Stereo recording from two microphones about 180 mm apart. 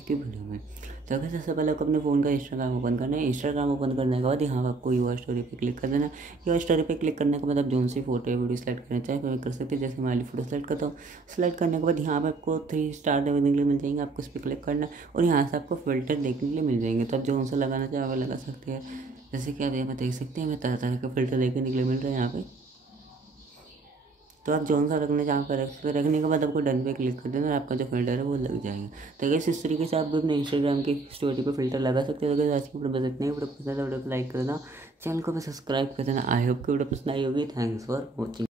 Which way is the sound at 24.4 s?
45° right (ahead or behind).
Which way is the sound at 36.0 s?
45° right (ahead or behind).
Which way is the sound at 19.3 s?
45° right (ahead or behind).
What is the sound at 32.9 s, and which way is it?
Speech, 25° right (ahead or behind).